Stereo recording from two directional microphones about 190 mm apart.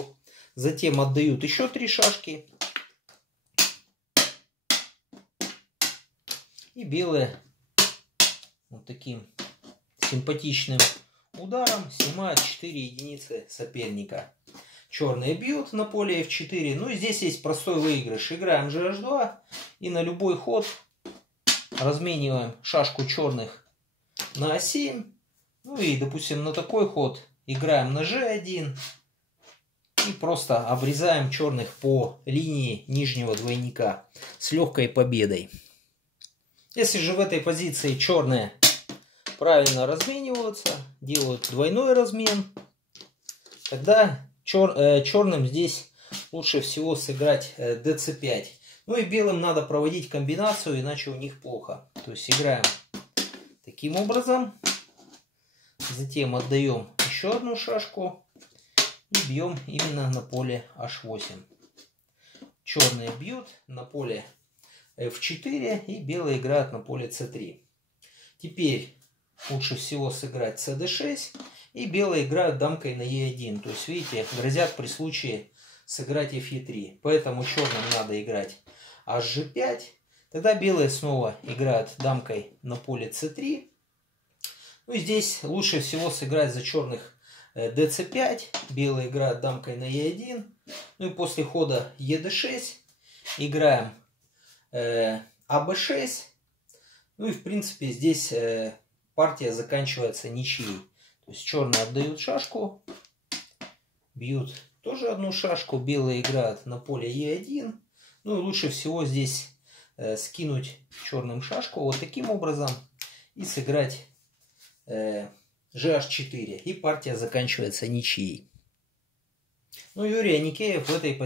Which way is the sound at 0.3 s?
40° left (ahead or behind).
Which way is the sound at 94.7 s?
45° left (ahead or behind).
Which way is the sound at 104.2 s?
40° left (ahead or behind).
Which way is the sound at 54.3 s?
40° left (ahead or behind).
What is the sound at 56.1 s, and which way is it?
Speech, 35° left (ahead or behind).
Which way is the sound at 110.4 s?
45° left (ahead or behind).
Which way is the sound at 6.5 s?
40° left (ahead or behind).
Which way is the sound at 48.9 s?
45° left (ahead or behind).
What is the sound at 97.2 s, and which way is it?
Speech, 45° left (ahead or behind).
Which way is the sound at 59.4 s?
35° left (ahead or behind).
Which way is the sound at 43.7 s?
40° left (ahead or behind).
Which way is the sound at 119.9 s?
40° left (ahead or behind).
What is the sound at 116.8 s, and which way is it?
Speech, 45° left (ahead or behind).